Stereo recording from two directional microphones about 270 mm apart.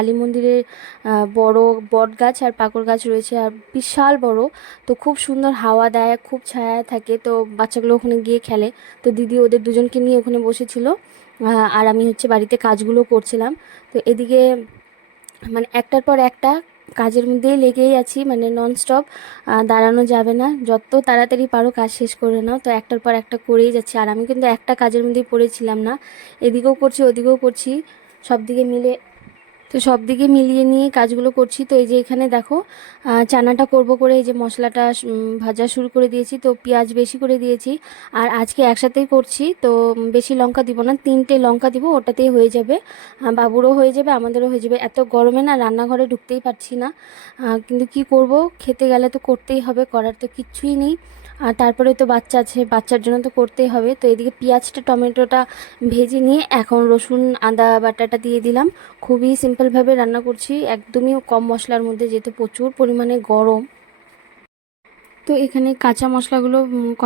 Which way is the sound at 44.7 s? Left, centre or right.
Right.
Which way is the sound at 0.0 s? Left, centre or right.
Right.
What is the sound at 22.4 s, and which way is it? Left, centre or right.
A woman's voice, right.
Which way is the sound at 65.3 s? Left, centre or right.
Right.